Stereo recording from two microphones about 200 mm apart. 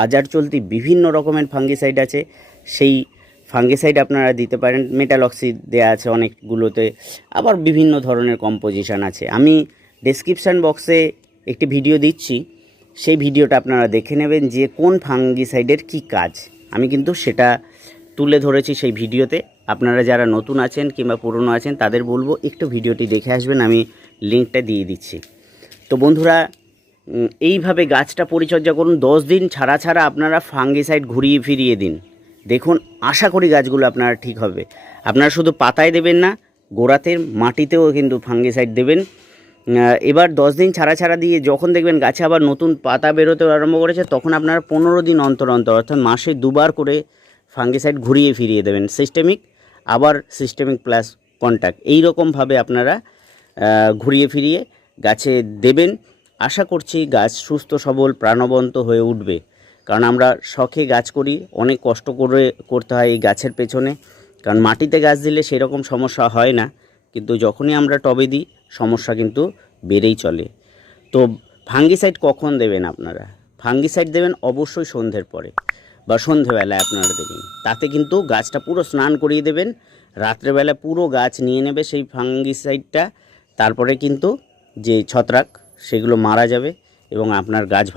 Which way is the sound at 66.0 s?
25° left (ahead or behind).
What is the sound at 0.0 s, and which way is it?
Speech, 20° right (ahead or behind).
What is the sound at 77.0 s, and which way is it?
Speech, centre (ahead or behind).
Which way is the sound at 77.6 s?
30° left (ahead or behind).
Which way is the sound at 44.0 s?
5° left (ahead or behind).